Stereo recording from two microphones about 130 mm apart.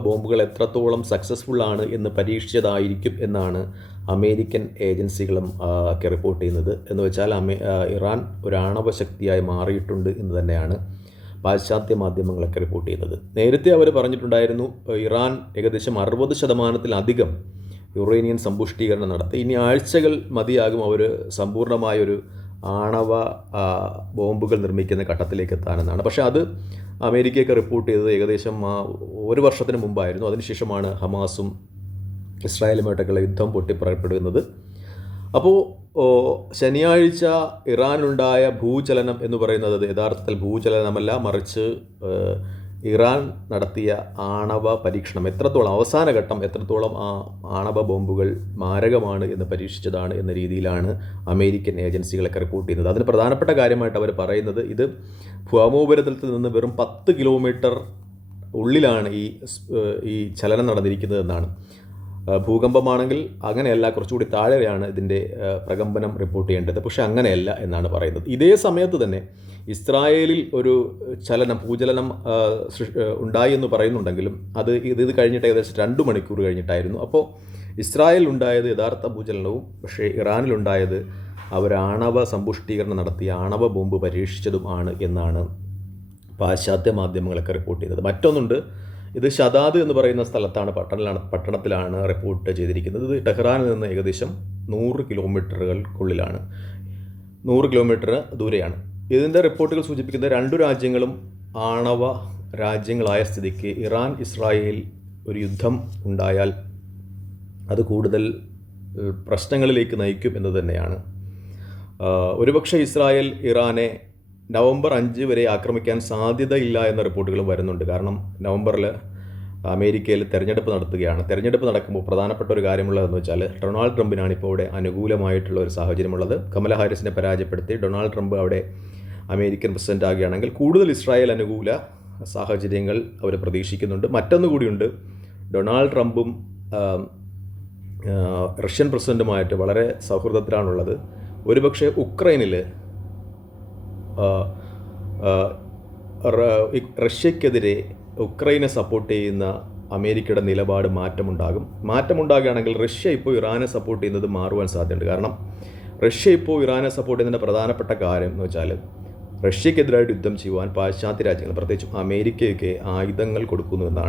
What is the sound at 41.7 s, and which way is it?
Speech, 50° right (ahead or behind).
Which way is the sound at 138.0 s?
5° right (ahead or behind).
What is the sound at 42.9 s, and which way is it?
Speech, 5° right (ahead or behind).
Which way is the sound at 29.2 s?
5° right (ahead or behind).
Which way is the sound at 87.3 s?
75° right (ahead or behind).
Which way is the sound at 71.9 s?
5° right (ahead or behind).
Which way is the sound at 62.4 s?
Centre (ahead or behind).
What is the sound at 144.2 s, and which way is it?
Speech, 5° right (ahead or behind).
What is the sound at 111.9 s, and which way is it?
Speech, centre (ahead or behind).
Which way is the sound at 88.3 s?
5° right (ahead or behind).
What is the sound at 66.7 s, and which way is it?
Speech, 55° right (ahead or behind).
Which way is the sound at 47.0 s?
5° right (ahead or behind).